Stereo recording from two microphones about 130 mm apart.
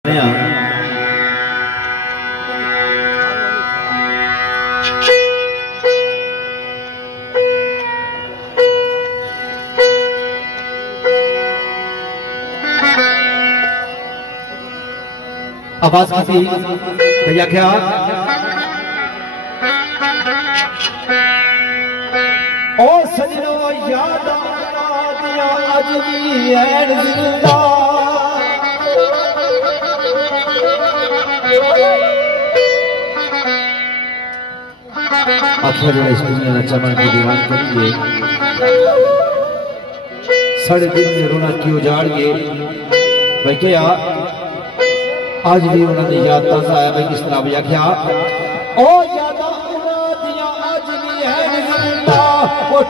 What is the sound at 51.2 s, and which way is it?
Music, 40° right (ahead or behind).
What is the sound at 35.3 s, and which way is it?
Speech, 40° right (ahead or behind).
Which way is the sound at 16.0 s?
25° right (ahead or behind).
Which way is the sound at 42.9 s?
40° right (ahead or behind).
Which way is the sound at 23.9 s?
70° left (ahead or behind).